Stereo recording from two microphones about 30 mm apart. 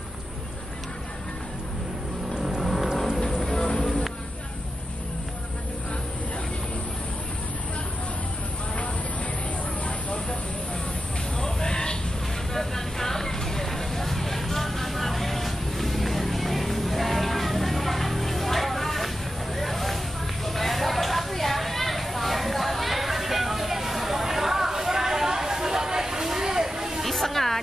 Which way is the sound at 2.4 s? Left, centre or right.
Centre.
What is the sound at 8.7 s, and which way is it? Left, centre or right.
Vehicle, left.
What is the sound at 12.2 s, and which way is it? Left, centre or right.
Vehicle, centre.